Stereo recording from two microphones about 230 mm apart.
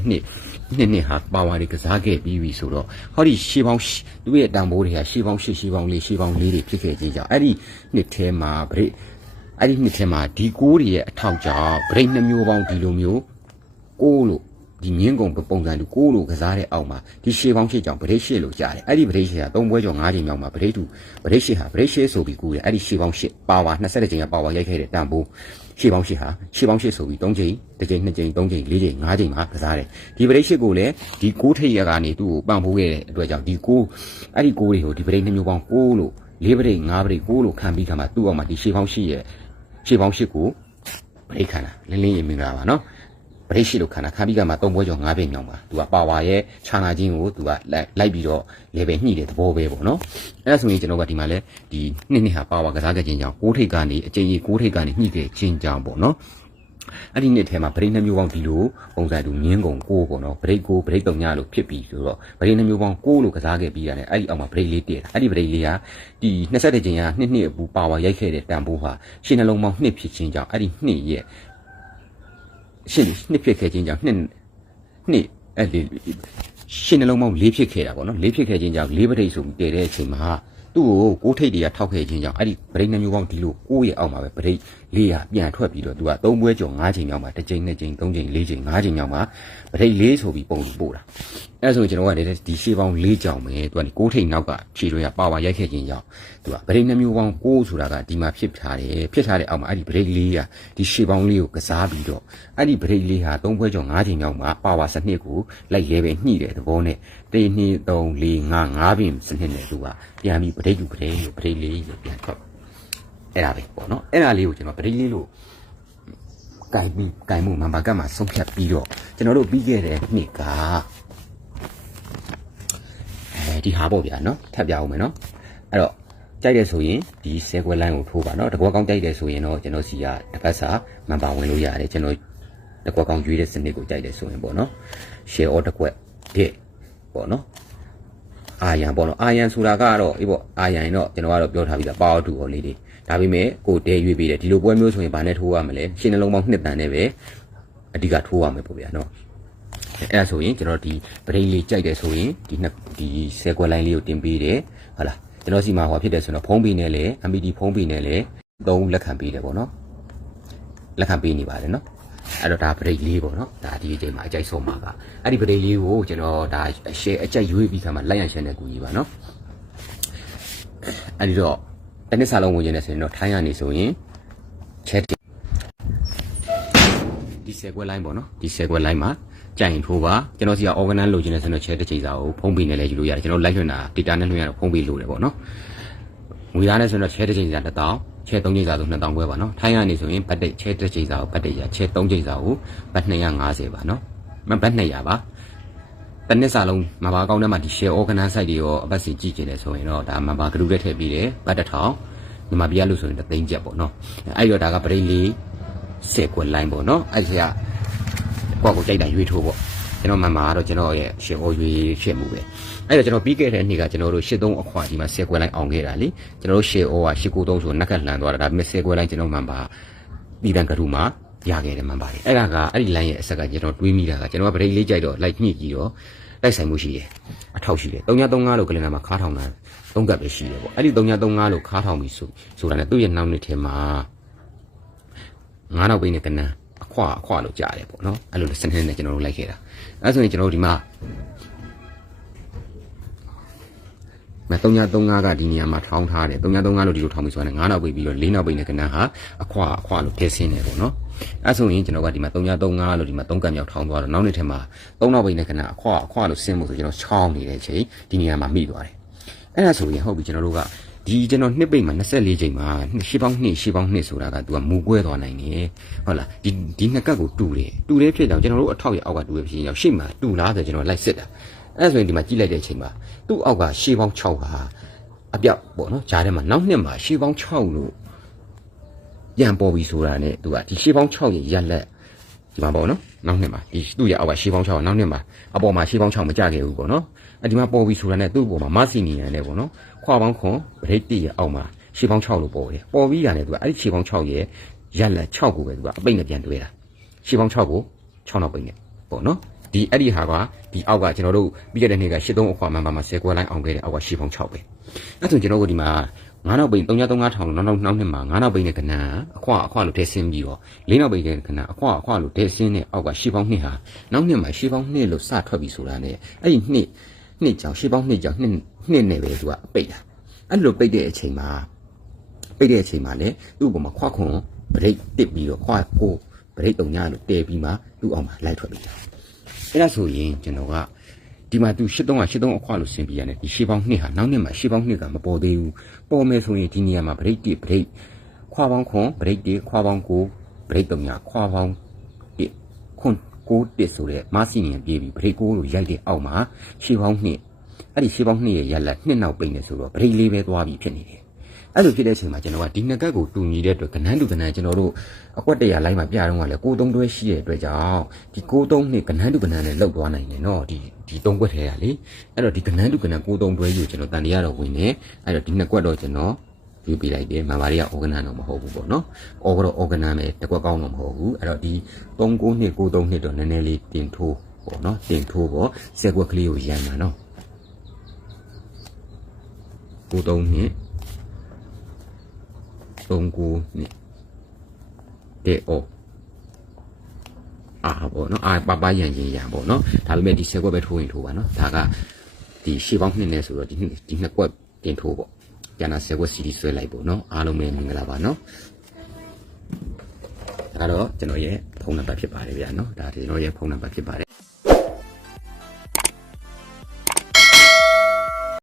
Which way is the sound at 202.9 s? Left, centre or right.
Centre.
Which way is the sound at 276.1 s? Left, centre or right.
Centre.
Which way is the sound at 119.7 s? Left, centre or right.
Centre.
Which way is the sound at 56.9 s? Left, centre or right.
Centre.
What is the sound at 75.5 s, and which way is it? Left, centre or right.
Speech, centre.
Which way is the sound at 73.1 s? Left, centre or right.
Centre.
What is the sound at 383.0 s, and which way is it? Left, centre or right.
Speech, centre.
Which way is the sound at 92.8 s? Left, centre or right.
Centre.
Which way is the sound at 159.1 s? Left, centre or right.
Centre.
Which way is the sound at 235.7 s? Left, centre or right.
Centre.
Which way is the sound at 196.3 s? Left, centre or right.
Centre.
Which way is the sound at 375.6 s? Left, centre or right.
Centre.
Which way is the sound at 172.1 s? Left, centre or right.
Centre.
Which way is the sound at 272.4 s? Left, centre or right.
Centre.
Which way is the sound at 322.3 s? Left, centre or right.
Centre.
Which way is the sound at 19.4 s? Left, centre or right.
Centre.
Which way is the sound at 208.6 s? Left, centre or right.
Centre.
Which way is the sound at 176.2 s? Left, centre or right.
Right.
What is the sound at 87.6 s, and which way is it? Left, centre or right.
A man's voice, centre.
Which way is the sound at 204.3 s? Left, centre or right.
Centre.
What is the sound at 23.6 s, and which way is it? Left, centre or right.
Speech, centre.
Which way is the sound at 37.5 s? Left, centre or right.
Centre.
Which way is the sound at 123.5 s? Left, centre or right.
Centre.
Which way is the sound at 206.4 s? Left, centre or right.
Centre.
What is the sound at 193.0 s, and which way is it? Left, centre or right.
Speech, centre.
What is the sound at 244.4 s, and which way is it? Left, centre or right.
Speech, centre.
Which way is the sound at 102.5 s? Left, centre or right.
Centre.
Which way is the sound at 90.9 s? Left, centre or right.
Centre.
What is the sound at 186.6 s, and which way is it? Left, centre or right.
Speech, centre.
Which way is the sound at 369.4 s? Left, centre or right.
Centre.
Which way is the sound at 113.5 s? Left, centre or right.
Centre.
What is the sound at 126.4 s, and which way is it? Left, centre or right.
Speech, centre.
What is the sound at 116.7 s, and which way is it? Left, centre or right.
Speech, centre.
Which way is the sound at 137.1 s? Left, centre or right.
Centre.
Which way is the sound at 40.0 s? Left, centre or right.
Centre.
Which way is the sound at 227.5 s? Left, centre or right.
Centre.